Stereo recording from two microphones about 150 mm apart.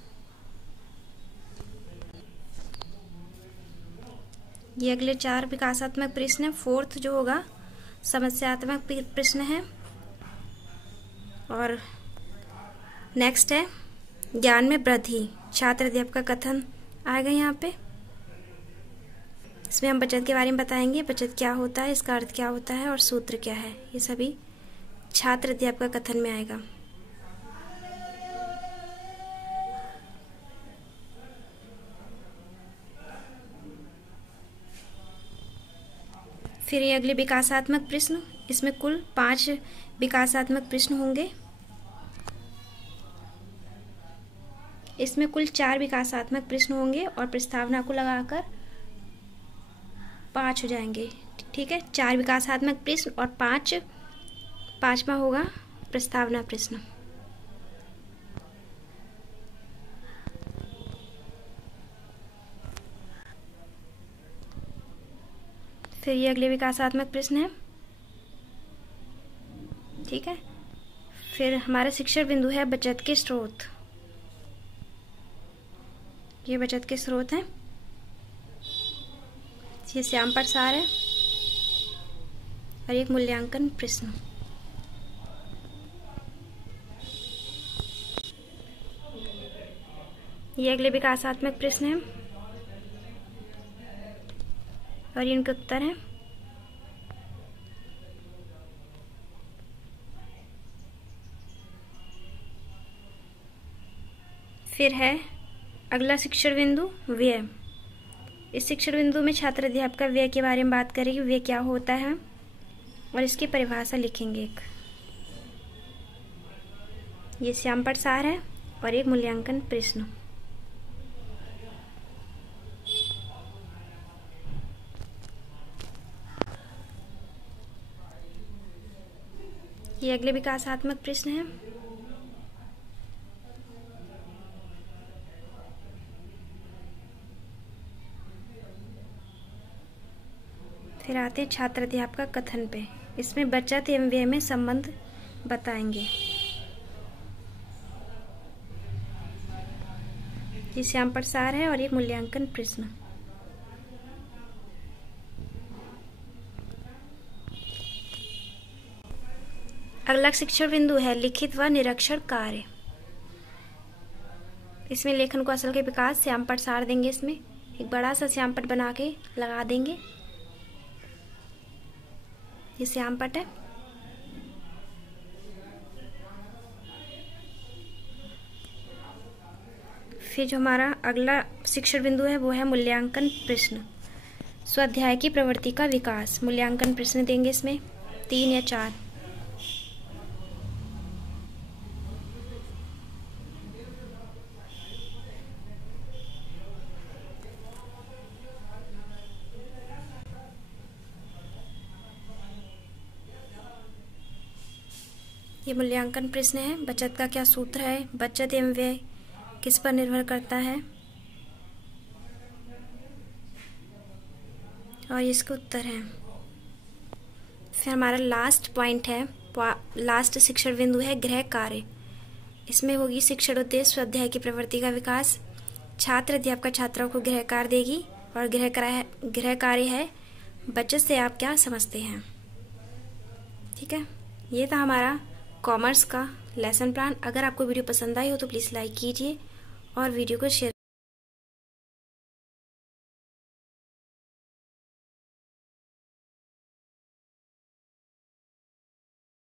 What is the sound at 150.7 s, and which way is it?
Speech, 10° left (ahead or behind).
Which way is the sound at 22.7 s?
5° right (ahead or behind).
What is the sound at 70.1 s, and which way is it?
A woman's voice, 5° left (ahead or behind).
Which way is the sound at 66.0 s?
10° left (ahead or behind).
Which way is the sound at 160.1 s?
10° left (ahead or behind).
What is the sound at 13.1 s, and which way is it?
A woman's voice, 5° right (ahead or behind).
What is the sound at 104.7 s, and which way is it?
Speech, 10° left (ahead or behind).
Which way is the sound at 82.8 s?
Centre (ahead or behind).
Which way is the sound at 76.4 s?
Centre (ahead or behind).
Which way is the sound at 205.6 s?
5° right (ahead or behind).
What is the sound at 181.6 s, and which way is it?
A woman's voice, 10° left (ahead or behind).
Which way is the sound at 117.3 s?
10° left (ahead or behind).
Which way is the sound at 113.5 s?
5° left (ahead or behind).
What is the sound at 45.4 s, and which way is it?
A woman's voice, 5° left (ahead or behind).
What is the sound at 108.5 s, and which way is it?
Speech, 10° left (ahead or behind).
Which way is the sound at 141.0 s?
10° left (ahead or behind).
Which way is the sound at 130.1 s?
15° left (ahead or behind).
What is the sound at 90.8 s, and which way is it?
Speech, 10° left (ahead or behind).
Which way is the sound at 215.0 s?
Centre (ahead or behind).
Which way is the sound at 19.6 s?
10° right (ahead or behind).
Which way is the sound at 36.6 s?
Centre (ahead or behind).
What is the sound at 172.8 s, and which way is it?
A woman's voice, 10° left (ahead or behind).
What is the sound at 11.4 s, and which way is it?
A woman's voice, 5° right (ahead or behind).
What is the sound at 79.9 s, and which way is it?
A woman's voice, centre (ahead or behind).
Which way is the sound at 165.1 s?
10° left (ahead or behind).